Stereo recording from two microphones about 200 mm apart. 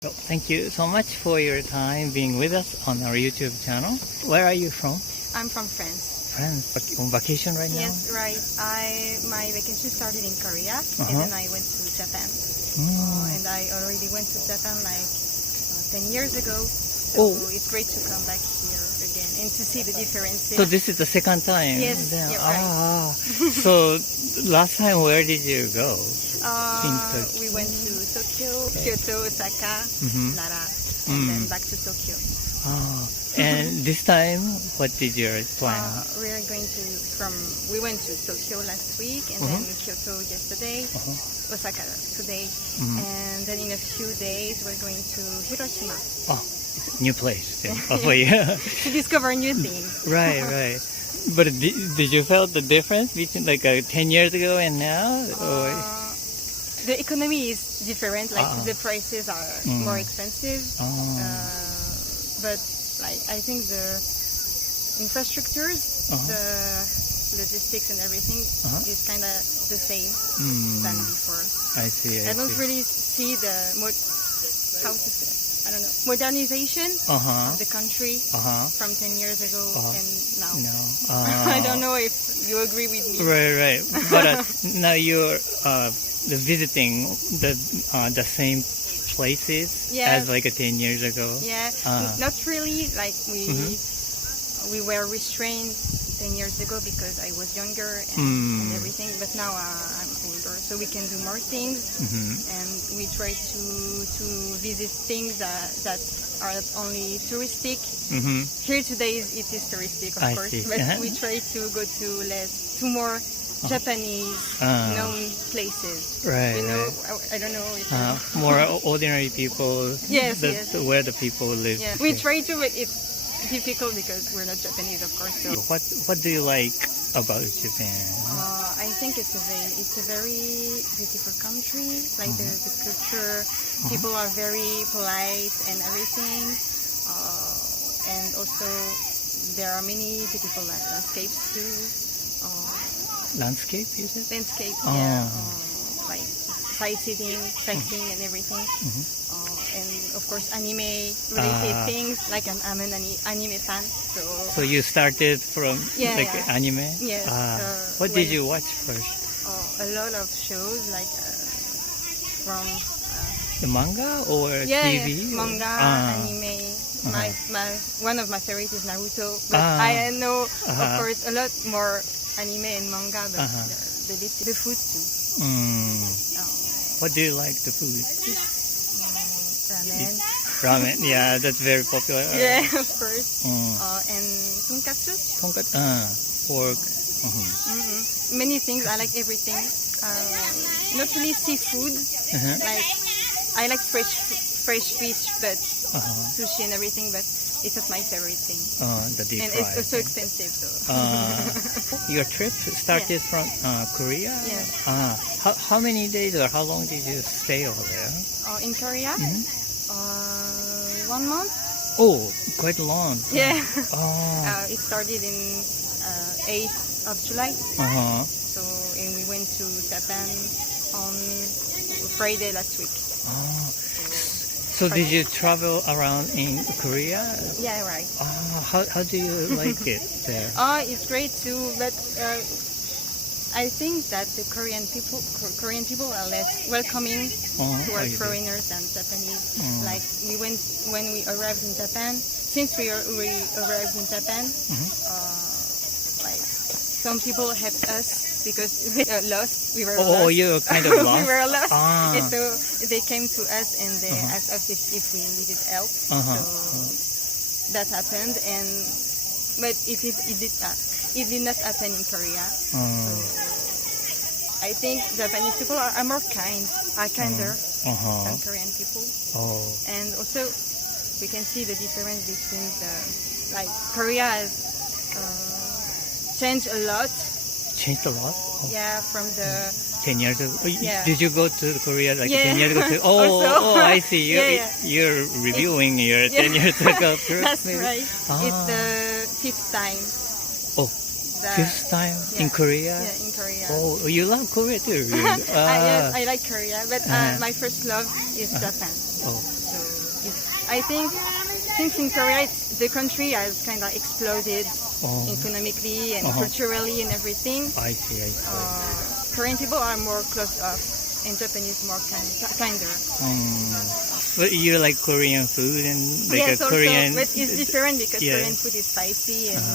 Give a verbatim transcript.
So thank you so much for your time being with us on our YouTube channel. Where are you from? I'm from France. France? On vacation right now? Yes, right. I my vacation started in Korea, uh-huh. and then I went to Japan. Mm. Uh, and I already went to Japan like uh, ten years ago. So oh. it's great to come back here again and to see the differences. So this is the second time? Yes, then, yeah, right. Ah, so last time where did you go? Uh, we went to Tokyo, okay. Kyoto, Osaka, mm-hmm. Nara, and mm. then back to Tokyo. Oh, and this time, what did you plan? Uh, we are going to from. We went to Tokyo last week, and uh-huh. then Kyoto yesterday, uh-huh. Osaka today, mm-hmm. and then in a few days we're going to Hiroshima. Oh, new place yeah. oh, yeah. to discover new things. Right, right. But did, did you feel the difference between like uh, ten years ago and now? Or? Uh, The economy is different, like uh-uh. the prices are mm. more expensive, oh. uh, but like I think the infrastructures, uh-huh. the logistics and everything uh-huh. is kind of the same mm. than before. I see. I, I don't see. really see the more how to say I don't know modernization uh-huh. of the country uh-huh. from ten years ago uh-huh. and now. No. Uh, I don't know if you agree with me. Right, right. But uh, now you're. Uh, The visiting the uh, the same places yeah. as like a ten years ago. Yeah, uh. not really. Like we mm-hmm. we were restrained ten years ago because I was younger and, mm. and everything. But now uh, I'm older, so we can do more things, mm-hmm. and we try to to visit things that that are not only touristic. Mm-hmm. Here today it is touristic, of I course, see. but uh-huh. we try to go to less to more. Japanese uh, known places. Right, you know, right. I, I don't know. If uh, more ordinary people. Yes, the, yes. Where the people live. Yeah. We try to, but it's difficult because we're not Japanese, of course. So. What What do you like about Japan? Uh, I think it's a very, it's a very beautiful country. Like uh-huh. the, the culture, uh-huh. people are very polite and everything, uh, and also there are many beautiful landscapes too. Uh, Landscape, you said? Landscape, oh. yeah. Uh, like sightseeing, sightseeing mm-hmm. and everything. Mm-hmm. Uh, and of course, anime-related uh, things. Like I'm, I'm an anime fan. So So you started from yeah, like yeah. anime? Yes. Uh, uh, what did you watch first? Uh, a lot of shows like uh, from uh, the manga or yeah, T V? Yeah, manga, ah. anime. Uh-huh. My my one of my favorites is Naruto, but ah. I know uh-huh. of course a lot more anime and manga, but uh-huh. the, the the food too. Mm. Oh. What do you like the food? Um, ramen. Ramen, yeah, that's very popular. Yeah, of course. Mm. Uh, and tonkatsu. Tonkatsu, uh, pork. Mm-hmm. Mm-hmm. Many things. I like everything. Uh, not really seafood. Uh-huh. Like I like fresh fresh fish, but uh-huh. sushi and everything. But it's not my favorite thing. Uh, the deep and fry, it's also expensive. So. Uh, your trip started yeah. from uh, Korea. Yes. Uh, how how many days or how long did you stay over there? Uh, in Korea. Mm-hmm. Uh, one month. Oh, quite long. Yeah. Oh. Uh, it started in uh, eighth of July. Uh-huh. So, and we went to Japan on Friday last week. Oh. So, so did you travel around in Korea? Yeah, right. Oh, how how do you like it there? Oh, it's great too, but uh, I think that the Korean people Korean people are less welcoming uh-huh. toward foreigners than Japanese. Uh-huh. Like we went when we arrived in Japan. Since we we arrived in Japan, uh-huh. uh, like some people helped us because we were lost. We were oh, lost. you were kind of lost. we were lost, ah. and so they came to us and they uh-huh. asked us if, if we needed help. Uh-huh. So uh-huh. that happened, and but it it, it did not. It did not happen in Korea. Uh. So I think Japanese people are, are more kind, are kinder uh-huh. than Korean people. Oh. And also, we can see the difference between the, like, Korea has uh, changed a lot. Changed a lot? Oh. Yeah, from the... Ten years ago? Yeah. Did you go to Korea like yeah. ten years ago? To, oh, oh, I see. You're, yeah, yeah. you're reviewing it's, your yeah. ten years ago trip. That's maybe? Right. Ah. It's the fifth time. Oh. Fifth time yeah. in Korea? Yeah, in Korea. Oh, you love Korea too? Really? uh, yes, I like Korea, but uh, uh, my first love is uh, Japan. Oh. So it's, I think since in Korea it's, the country has kind of exploded oh. economically and uh-huh. culturally and everything. I see, I see. Uh, Korean people are more closed off and Japanese more kind, kinder. Um. But you like Korean food and like yes, a Korean... Yes, also, but it's different because yeah. Korean food is spicy and... Uh-huh.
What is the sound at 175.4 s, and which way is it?
Speech, 50° left (ahead or behind).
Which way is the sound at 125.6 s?
45° left (ahead or behind).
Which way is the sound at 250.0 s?
55° left (ahead or behind).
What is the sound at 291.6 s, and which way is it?
Cricket, 50° left (ahead or behind).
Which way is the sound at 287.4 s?
Centre (ahead or behind).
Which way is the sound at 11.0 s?
50° left (ahead or behind).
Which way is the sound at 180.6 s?
50° left (ahead or behind).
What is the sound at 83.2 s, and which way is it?
Cricket, 50° left (ahead or behind).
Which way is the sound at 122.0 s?
Centre (ahead or behind).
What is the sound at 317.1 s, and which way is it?
Speech, centre (ahead or behind).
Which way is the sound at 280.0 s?
50° left (ahead or behind).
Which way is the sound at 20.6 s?
55° left (ahead or behind).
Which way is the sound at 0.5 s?
50° left (ahead or behind).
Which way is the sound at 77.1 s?
55° left (ahead or behind).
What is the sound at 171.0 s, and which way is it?
Speech, centre (ahead or behind).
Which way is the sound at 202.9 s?
45° left (ahead or behind).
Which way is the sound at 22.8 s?
45° left (ahead or behind).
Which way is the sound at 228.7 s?
55° left (ahead or behind).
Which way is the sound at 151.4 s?
55° left (ahead or behind).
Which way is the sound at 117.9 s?
55° left (ahead or behind).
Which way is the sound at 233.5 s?
Centre (ahead or behind).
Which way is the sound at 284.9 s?
50° left (ahead or behind).